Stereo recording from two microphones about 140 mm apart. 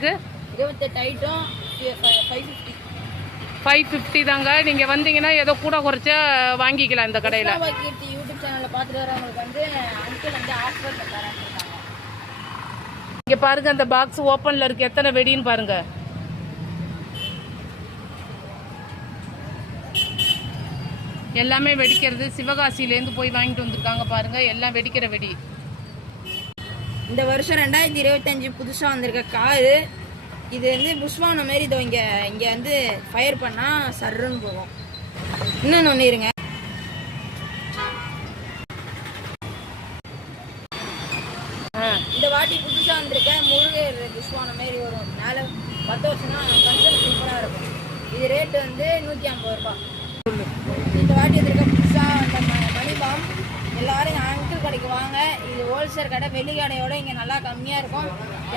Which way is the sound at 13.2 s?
20° left (ahead or behind).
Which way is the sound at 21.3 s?
25° left (ahead or behind).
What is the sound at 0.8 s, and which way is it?
Speech, 40° right (ahead or behind).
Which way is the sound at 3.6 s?
Centre (ahead or behind).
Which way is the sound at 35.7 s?
90° right.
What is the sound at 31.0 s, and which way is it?
Speech, 90° right.